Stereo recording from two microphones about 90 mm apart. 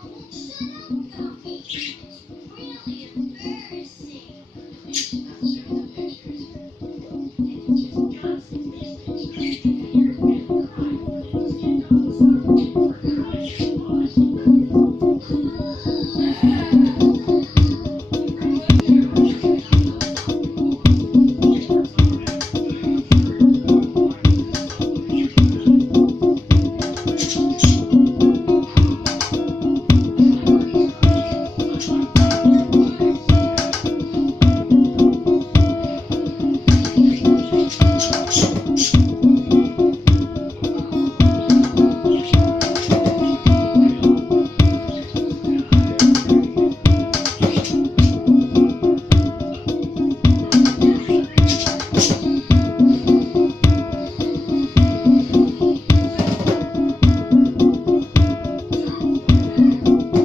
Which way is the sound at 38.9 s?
30° left (ahead or behind).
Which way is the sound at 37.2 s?
30° left (ahead or behind).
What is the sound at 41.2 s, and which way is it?
Music, 30° left (ahead or behind).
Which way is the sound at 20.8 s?
30° left (ahead or behind).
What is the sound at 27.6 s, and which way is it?
Music, 30° left (ahead or behind).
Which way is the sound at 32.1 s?
30° left (ahead or behind).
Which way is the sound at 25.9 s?
30° left (ahead or behind).